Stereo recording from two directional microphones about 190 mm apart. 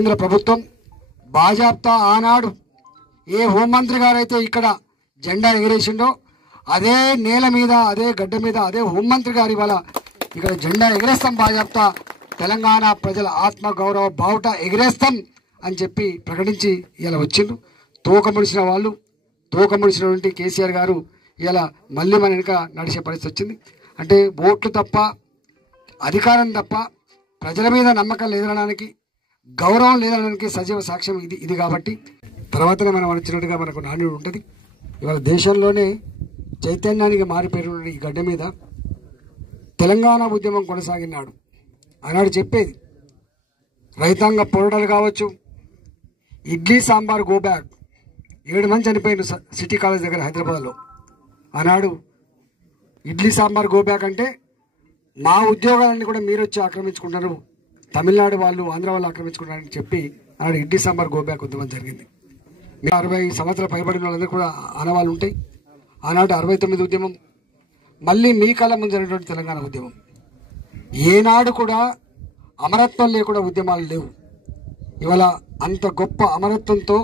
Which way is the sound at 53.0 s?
25° left (ahead or behind).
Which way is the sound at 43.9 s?
25° left (ahead or behind).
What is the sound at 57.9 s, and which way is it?
A man's voice, 25° left (ahead or behind).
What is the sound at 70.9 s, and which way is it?
A man's voice, 25° left (ahead or behind).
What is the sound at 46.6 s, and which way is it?
A man's voice, 25° left (ahead or behind).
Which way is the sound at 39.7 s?
25° left (ahead or behind).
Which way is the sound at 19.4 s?
25° left (ahead or behind).